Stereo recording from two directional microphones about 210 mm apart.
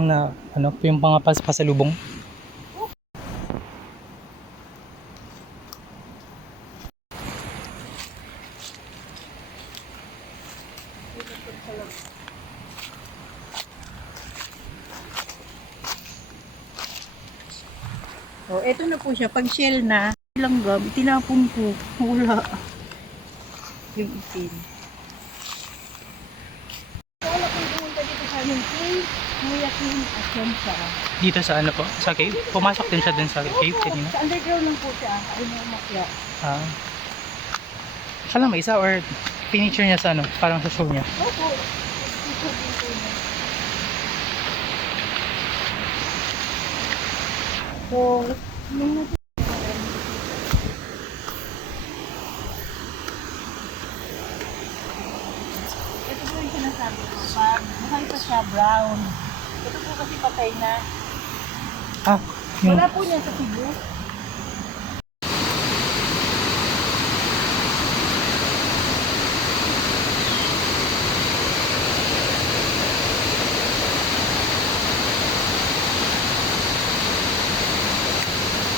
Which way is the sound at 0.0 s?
30° right (ahead or behind).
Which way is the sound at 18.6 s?
45° right (ahead or behind).